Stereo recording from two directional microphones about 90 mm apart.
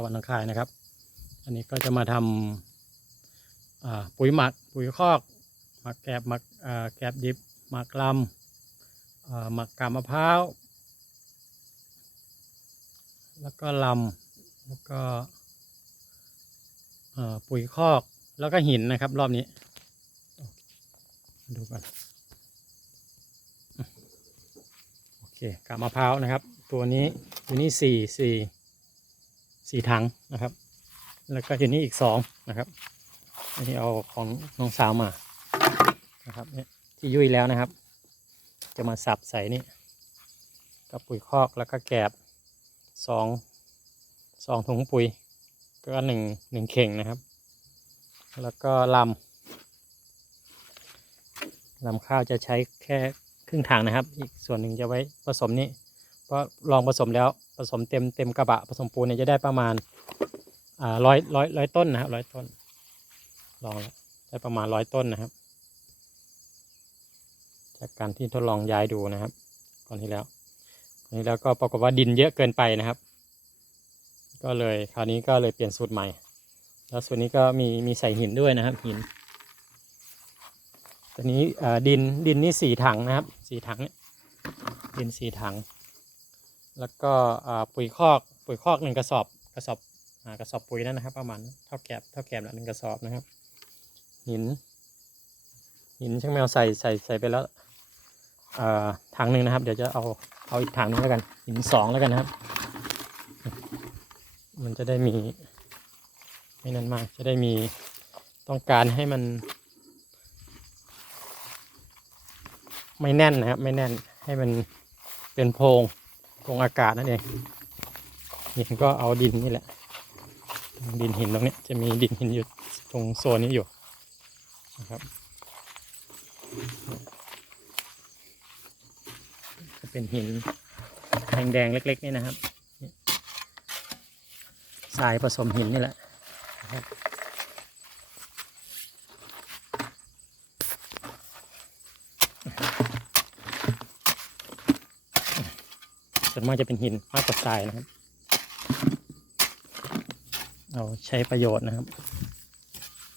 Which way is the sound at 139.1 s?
60° right (ahead or behind).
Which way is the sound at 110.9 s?
10° left (ahead or behind).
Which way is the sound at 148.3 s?
35° right (ahead or behind).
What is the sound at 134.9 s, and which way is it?
Speech, 40° right (ahead or behind).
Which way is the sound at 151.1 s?
20° left (ahead or behind).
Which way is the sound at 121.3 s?
20° right (ahead or behind).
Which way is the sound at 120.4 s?
Centre (ahead or behind).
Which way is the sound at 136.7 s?
30° right (ahead or behind).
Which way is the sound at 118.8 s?
25° right (ahead or behind).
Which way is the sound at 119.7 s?
10° left (ahead or behind).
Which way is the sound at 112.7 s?
Centre (ahead or behind).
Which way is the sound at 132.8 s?
30° right (ahead or behind).